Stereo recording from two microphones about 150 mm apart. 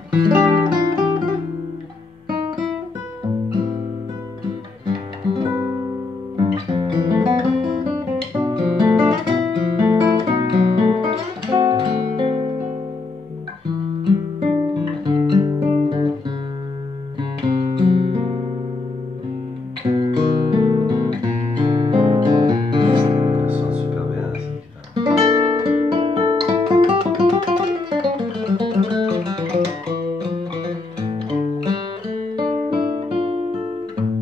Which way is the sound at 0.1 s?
25° right (ahead or behind).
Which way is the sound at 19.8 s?
30° right (ahead or behind).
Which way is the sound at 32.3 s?
35° right (ahead or behind).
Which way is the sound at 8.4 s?
25° right (ahead or behind).